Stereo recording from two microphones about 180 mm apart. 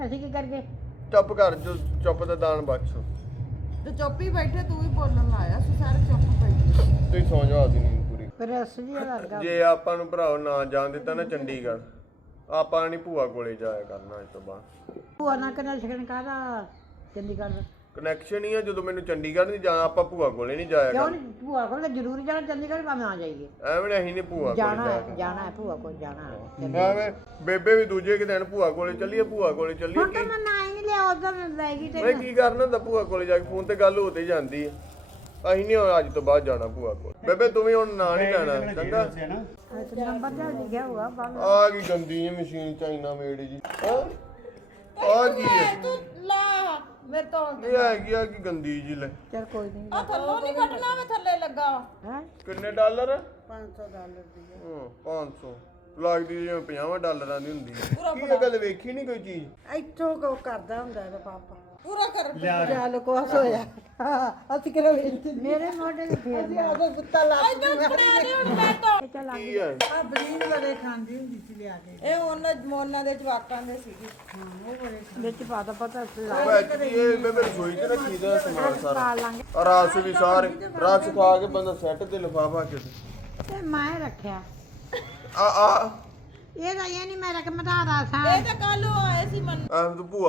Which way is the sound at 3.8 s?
25° left (ahead or behind).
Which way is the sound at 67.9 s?
30° left (ahead or behind).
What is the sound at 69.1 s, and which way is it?
Speech, 10° right (ahead or behind).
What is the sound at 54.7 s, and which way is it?
Speech, 15° left (ahead or behind).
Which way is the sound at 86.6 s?
20° right (ahead or behind).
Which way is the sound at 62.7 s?
5° right (ahead or behind).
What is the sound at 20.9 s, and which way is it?
Speech, 20° right (ahead or behind).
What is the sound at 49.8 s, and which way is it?
A woman's voice, 30° left (ahead or behind).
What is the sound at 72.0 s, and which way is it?
A man's voice, 35° left (ahead or behind).